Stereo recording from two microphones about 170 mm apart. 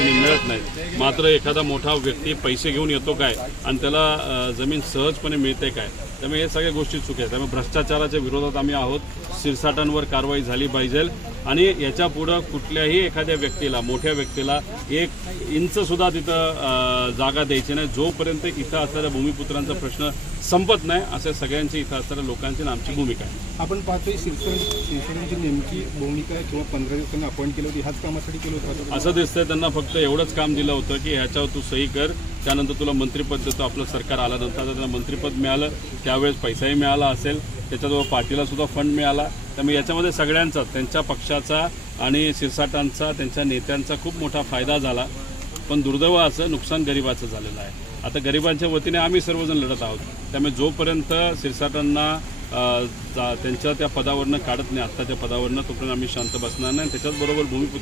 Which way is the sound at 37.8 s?
10° left (ahead or behind).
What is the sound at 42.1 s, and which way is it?
Speech, 15° left (ahead or behind).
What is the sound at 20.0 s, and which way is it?
Speech, 45° left (ahead or behind).